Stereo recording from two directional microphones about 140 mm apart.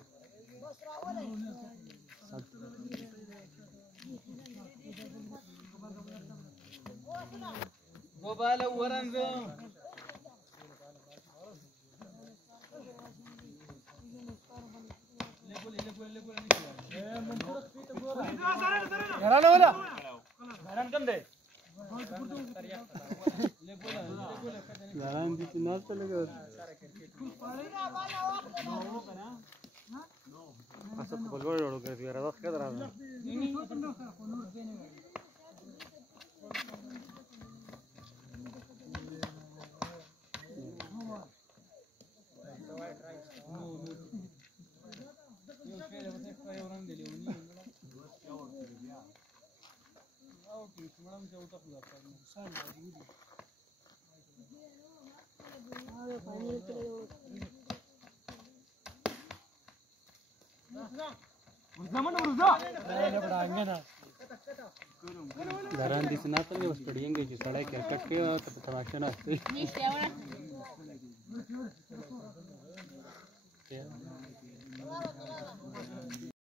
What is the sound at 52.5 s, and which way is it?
Speech, 15° left (ahead or behind).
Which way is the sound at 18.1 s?
10° right (ahead or behind).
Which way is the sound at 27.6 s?
5° right (ahead or behind).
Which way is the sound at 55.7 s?
15° left (ahead or behind).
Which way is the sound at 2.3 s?
20° right (ahead or behind).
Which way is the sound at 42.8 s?
5° right (ahead or behind).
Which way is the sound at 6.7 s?
Centre (ahead or behind).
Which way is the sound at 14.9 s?
Centre (ahead or behind).